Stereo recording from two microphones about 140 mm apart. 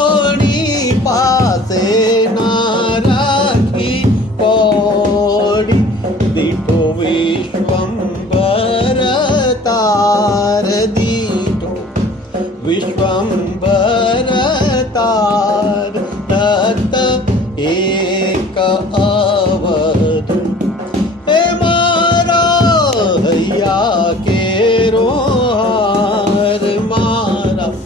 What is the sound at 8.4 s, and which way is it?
Music, 40° left (ahead or behind).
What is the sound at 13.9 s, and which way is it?
Music, 35° left (ahead or behind).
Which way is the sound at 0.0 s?
35° left (ahead or behind).